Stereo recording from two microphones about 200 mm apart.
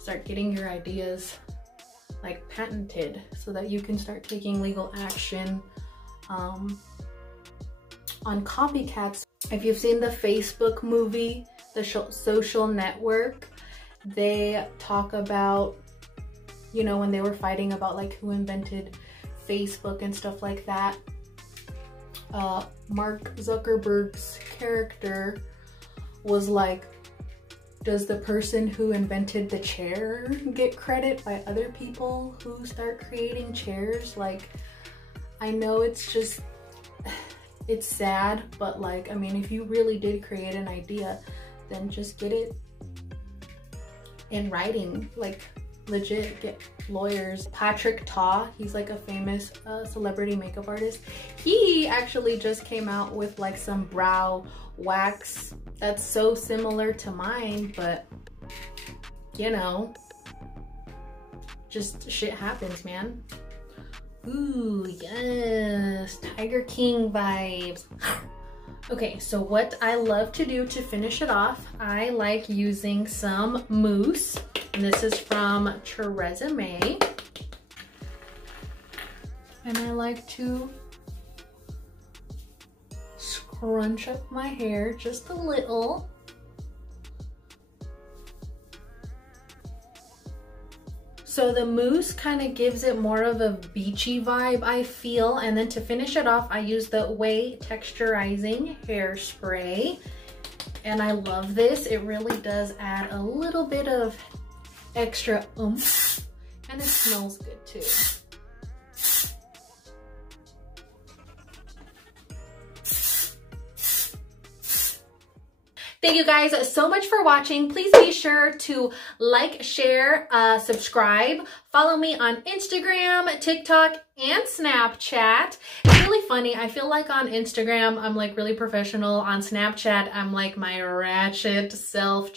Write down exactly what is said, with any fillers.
start getting your ideas like patented so that you can start taking legal action um, on copycats. If you've seen the Facebook movie, The Social Network, they talk about, you know, when they were fighting about like who invented Facebook and stuff like that, uh, Mark Zuckerberg's character was like, does the person who invented the chair get credit by other people who start creating chairs? Like, I know it's just, it's sad, but like, I mean, if you really did create an idea, then just get it in writing, like legit, get lawyers. Patrick Ta, he's like a famous uh, celebrity makeup artist. He actually just came out with like some brow wax that's so similar to mine, but you know, just shit happens, man. Ooh, yes, Tiger King vibes. Okay, so what I love to do to finish it off, I like using some mousse, and this is from Tresemme, and I like to scrunch up my hair just a little. So the mousse kind of gives it more of a beachy vibe, I feel. And then to finish it off, I use the Ouai Texturizing Hairspray. And I love this. It really does add a little bit of extra oomph. And it smells good too. Thank you guys so much for watching. Please be sure to like, share, uh, subscribe. Follow me on Instagram, TikTok, and Snapchat. It's really funny. I feel like on Instagram, I'm like really professional. On Snapchat, I'm like my ratchet self.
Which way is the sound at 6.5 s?
Centre (ahead or behind).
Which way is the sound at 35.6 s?
15° left (ahead or behind).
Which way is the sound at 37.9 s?
10° left (ahead or behind).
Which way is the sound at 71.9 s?
5° left (ahead or behind).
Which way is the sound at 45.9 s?
Centre (ahead or behind).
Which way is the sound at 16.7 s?
15° left (ahead or behind).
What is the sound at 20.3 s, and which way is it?
Speech, 10° left (ahead or behind).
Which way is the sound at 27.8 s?
10° left (ahead or behind).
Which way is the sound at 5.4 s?
Centre (ahead or behind).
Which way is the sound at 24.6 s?
15° left (ahead or behind).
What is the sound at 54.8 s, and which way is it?
Speech, 10° left (ahead or behind).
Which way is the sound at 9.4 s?
5° left (ahead or behind).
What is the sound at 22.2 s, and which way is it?
Speech, centre (ahead or behind).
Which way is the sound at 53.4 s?
Centre (ahead or behind).